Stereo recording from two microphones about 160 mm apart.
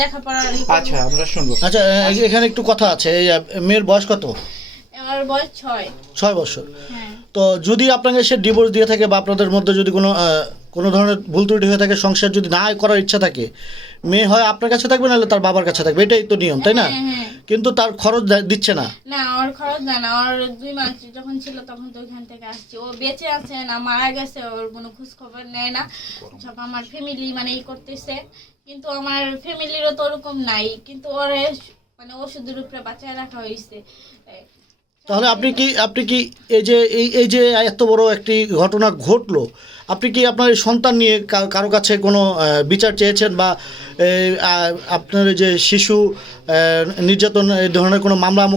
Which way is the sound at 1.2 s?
35° right (ahead or behind).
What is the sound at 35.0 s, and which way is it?
Speech, 30° right (ahead or behind).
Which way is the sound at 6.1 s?
35° right (ahead or behind).